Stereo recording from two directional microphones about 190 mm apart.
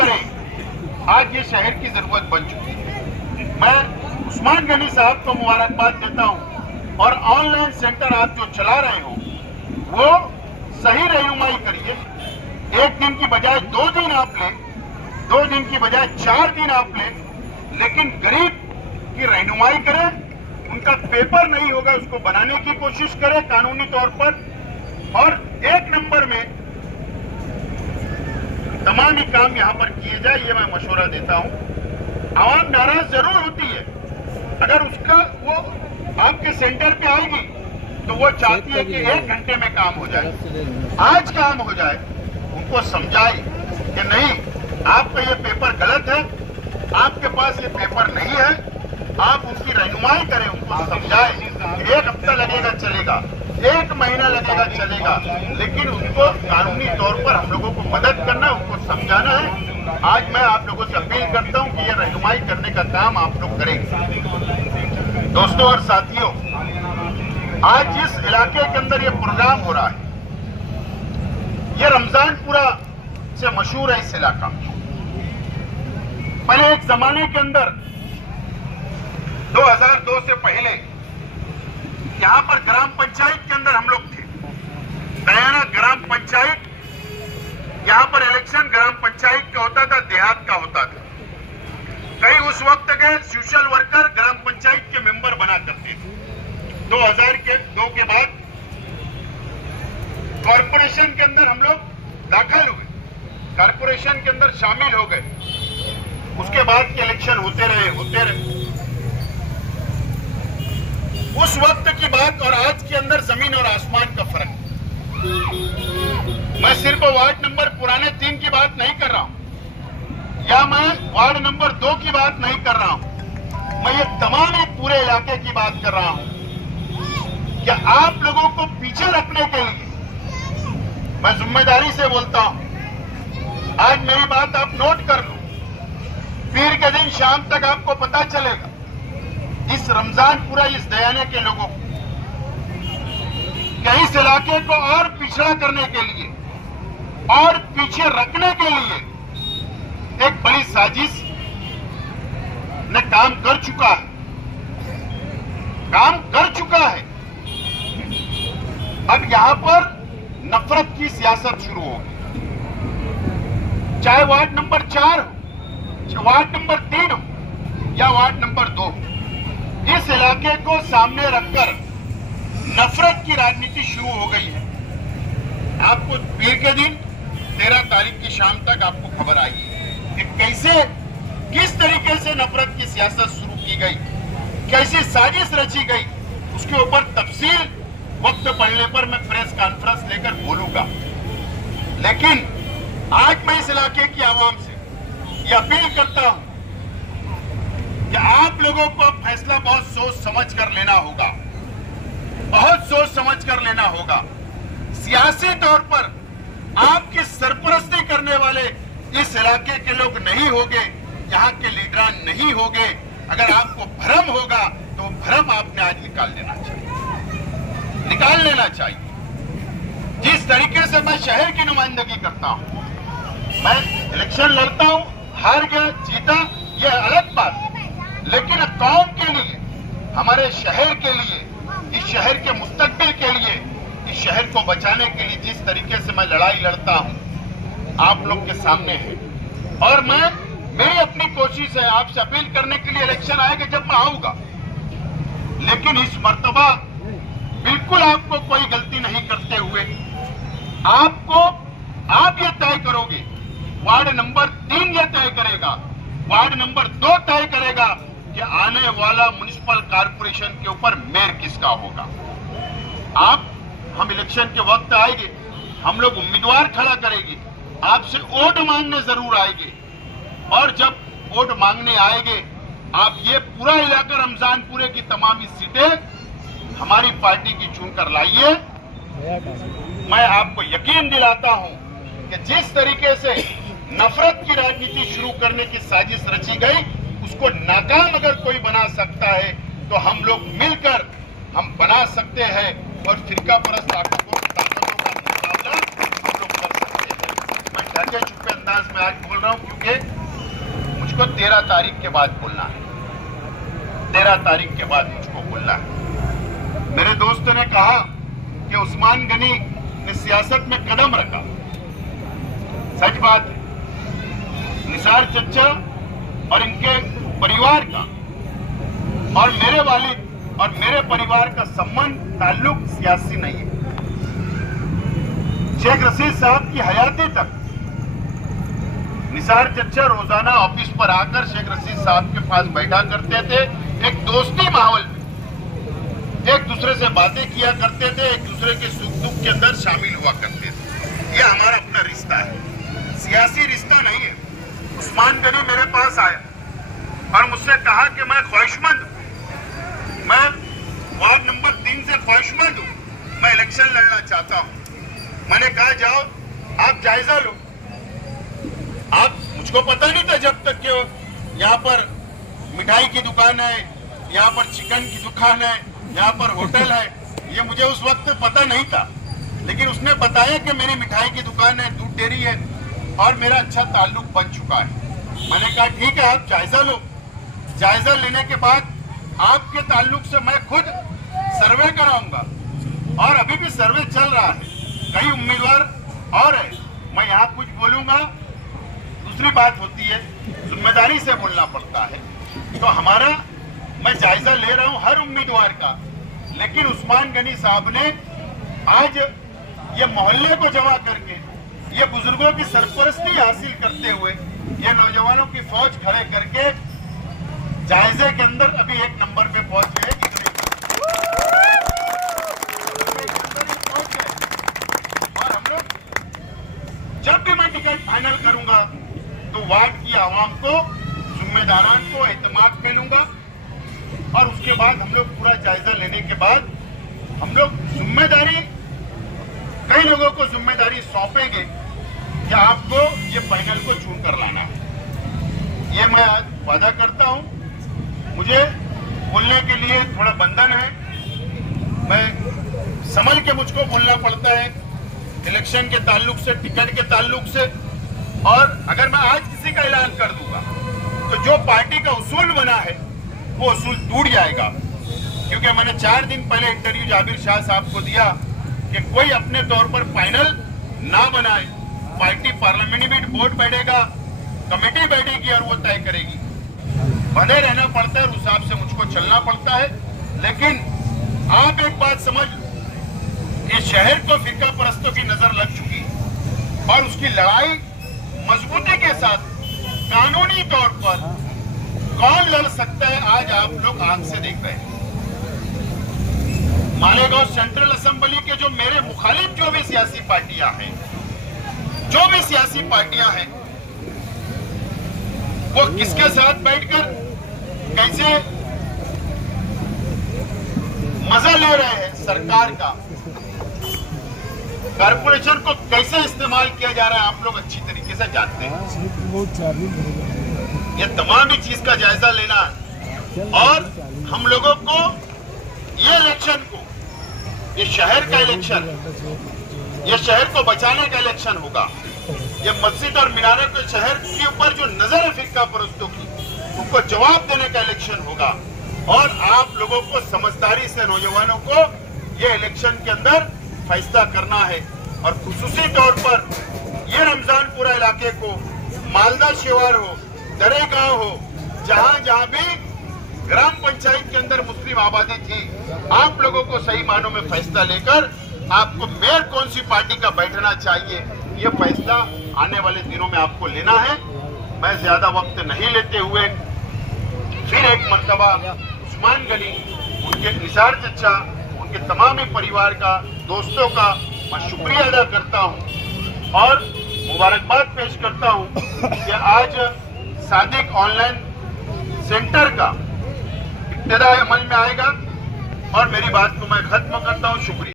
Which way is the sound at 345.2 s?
25° left (ahead or behind).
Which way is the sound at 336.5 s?
25° left (ahead or behind).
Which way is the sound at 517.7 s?
40° left (ahead or behind).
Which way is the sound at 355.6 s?
55° left (ahead or behind).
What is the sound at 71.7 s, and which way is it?
A man's voice, 15° left (ahead or behind).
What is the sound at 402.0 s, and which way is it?
Speech, 45° left (ahead or behind).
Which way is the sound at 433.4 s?
45° left (ahead or behind).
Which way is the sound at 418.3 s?
45° left (ahead or behind).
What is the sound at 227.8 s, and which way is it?
Vehicle, 20° left (ahead or behind).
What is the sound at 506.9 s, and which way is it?
Speech, 40° left (ahead or behind).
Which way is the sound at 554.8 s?
15° right (ahead or behind).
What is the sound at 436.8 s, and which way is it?
Speech, 50° left (ahead or behind).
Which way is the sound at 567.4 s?
10° right (ahead or behind).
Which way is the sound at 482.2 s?
45° left (ahead or behind).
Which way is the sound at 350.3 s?
25° left (ahead or behind).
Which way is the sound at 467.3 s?
40° left (ahead or behind).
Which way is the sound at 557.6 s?
35° left (ahead or behind).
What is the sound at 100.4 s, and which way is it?
A man's voice, 45° left (ahead or behind).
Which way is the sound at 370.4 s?
40° left (ahead or behind).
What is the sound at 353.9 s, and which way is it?
Speech, 45° left (ahead or behind).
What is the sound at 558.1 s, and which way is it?
Speech, 30° left (ahead or behind).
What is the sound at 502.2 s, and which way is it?
Speech, 35° left (ahead or behind).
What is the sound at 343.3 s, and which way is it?
Speech, 60° left (ahead or behind).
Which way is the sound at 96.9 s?
35° left (ahead or behind).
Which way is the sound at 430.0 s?
45° left (ahead or behind).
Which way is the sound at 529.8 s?
45° left (ahead or behind).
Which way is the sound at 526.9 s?
40° left (ahead or behind).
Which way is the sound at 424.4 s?
50° left (ahead or behind).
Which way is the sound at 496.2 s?
45° left (ahead or behind).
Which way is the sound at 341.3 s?
90° left.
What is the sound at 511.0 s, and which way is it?
Speech, 35° left (ahead or behind).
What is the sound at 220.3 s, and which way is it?
Speech, 65° left (ahead or behind).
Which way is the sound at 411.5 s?
45° left (ahead or behind).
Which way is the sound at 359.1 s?
40° left (ahead or behind).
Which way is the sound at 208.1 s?
70° left (ahead or behind).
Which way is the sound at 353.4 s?
55° left (ahead or behind).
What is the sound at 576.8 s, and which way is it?
Speech, 10° right (ahead or behind).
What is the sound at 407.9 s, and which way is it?
Speech, 45° left (ahead or behind).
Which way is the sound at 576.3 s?
10° left (ahead or behind).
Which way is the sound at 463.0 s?
45° left (ahead or behind).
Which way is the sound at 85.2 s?
10° left (ahead or behind).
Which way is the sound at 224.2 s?
10° left (ahead or behind).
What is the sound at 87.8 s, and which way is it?
A man's voice, 15° left (ahead or behind).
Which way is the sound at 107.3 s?
25° left (ahead or behind).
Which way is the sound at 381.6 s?
45° left (ahead or behind).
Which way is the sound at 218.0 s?
65° left (ahead or behind).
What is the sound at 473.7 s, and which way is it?
Speech, 40° left (ahead or behind).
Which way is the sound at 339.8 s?
65° left (ahead or behind).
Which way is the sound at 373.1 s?
40° left (ahead or behind).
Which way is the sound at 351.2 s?
40° left (ahead or behind).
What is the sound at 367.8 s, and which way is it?
Speech, 40° left (ahead or behind).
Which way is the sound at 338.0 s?
45° left (ahead or behind).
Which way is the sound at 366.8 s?
40° left (ahead or behind).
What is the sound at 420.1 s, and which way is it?
Speech, 45° left (ahead or behind).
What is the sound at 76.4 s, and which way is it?
Speech, 20° left (ahead or behind).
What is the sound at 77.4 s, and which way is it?
A man's voice, 35° left (ahead or behind).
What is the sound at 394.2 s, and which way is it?
Speech, 40° left (ahead or behind).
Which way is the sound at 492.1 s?
45° left (ahead or behind).